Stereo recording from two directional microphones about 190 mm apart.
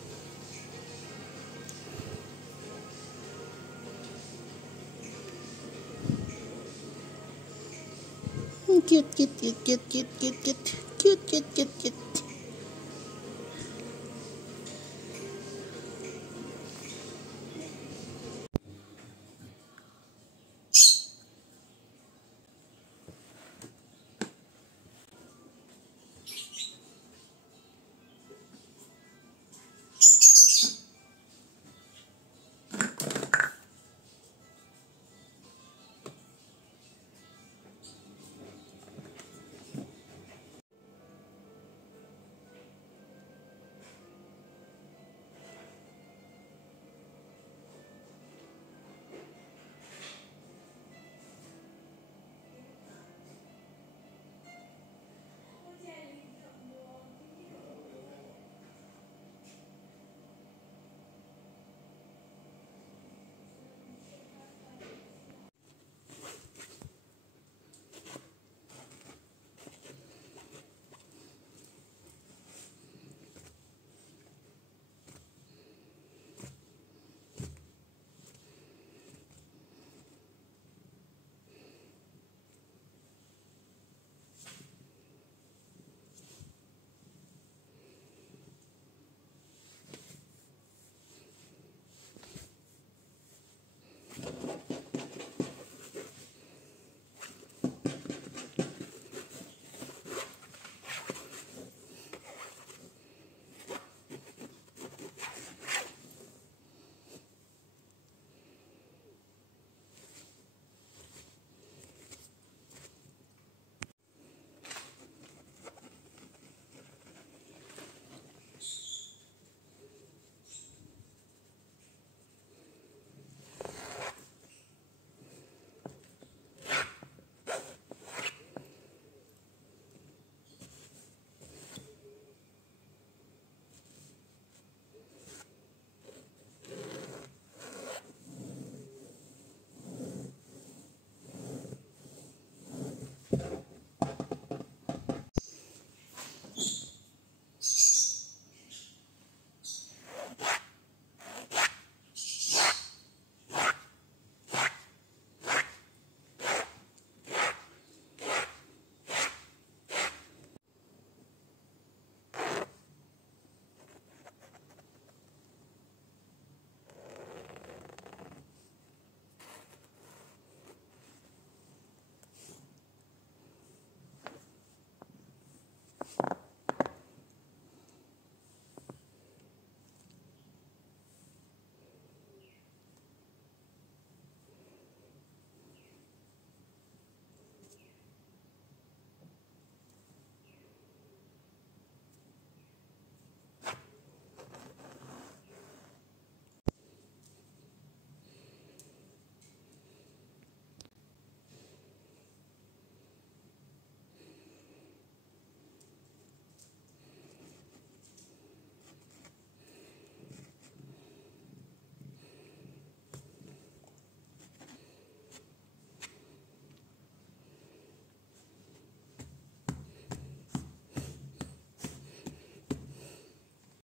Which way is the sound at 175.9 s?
15° right (ahead or behind).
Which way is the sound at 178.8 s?
25° right (ahead or behind).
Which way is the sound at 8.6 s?
20° left (ahead or behind).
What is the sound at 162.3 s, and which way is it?
Zipper, centre (ahead or behind).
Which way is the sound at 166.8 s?
Centre (ahead or behind).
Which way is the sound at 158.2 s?
20° left (ahead or behind).